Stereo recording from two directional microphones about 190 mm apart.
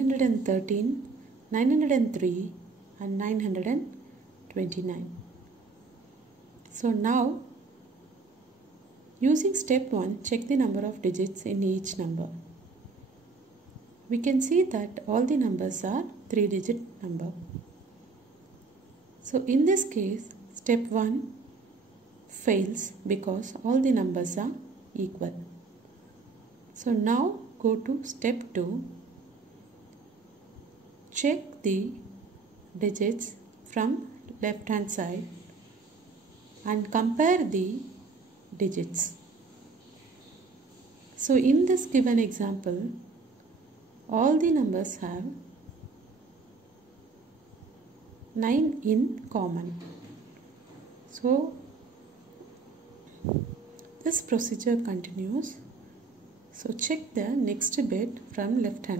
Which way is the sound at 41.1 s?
45° right (ahead or behind).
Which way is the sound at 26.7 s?
40° right (ahead or behind).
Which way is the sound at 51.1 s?
45° right (ahead or behind).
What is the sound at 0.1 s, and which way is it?
A woman's voice, 40° right (ahead or behind).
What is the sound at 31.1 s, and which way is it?
A woman's voice, 40° right (ahead or behind).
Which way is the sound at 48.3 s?
45° right (ahead or behind).